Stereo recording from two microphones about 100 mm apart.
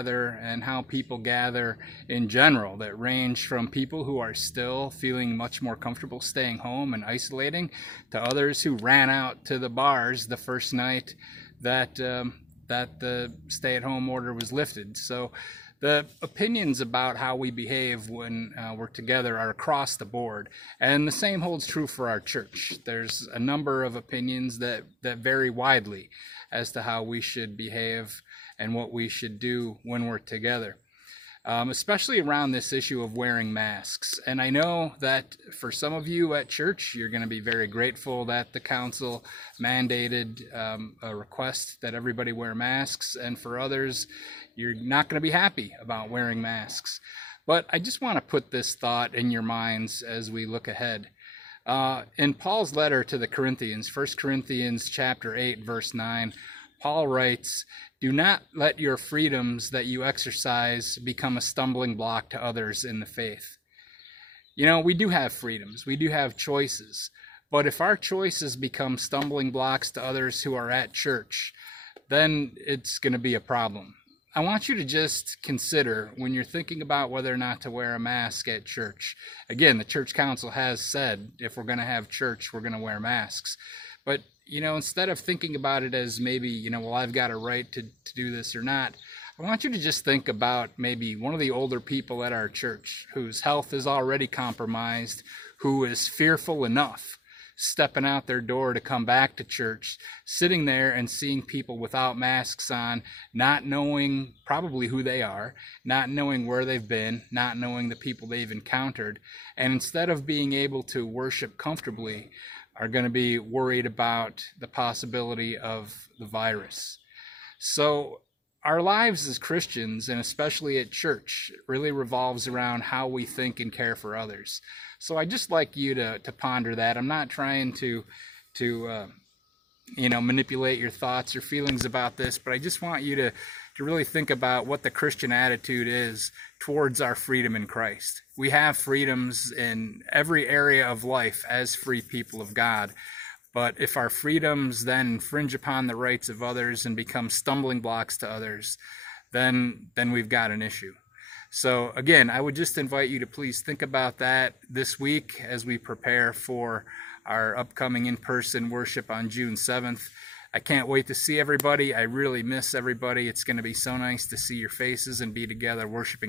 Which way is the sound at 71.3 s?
45° right (ahead or behind).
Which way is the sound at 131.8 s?
25° right (ahead or behind).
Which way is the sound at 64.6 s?
40° right (ahead or behind).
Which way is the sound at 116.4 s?
45° right (ahead or behind).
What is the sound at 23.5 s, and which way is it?
Speech, 35° right (ahead or behind).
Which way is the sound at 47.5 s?
50° right (ahead or behind).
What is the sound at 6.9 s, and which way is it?
Speech, 45° right (ahead or behind).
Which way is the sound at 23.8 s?
40° right (ahead or behind).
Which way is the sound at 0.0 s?
40° right (ahead or behind).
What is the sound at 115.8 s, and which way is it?
Speech, 25° left (ahead or behind).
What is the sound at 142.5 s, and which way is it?
Speech, 25° right (ahead or behind).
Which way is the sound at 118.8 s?
40° right (ahead or behind).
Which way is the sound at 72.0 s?
45° right (ahead or behind).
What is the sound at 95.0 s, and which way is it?
Speech, 45° right (ahead or behind).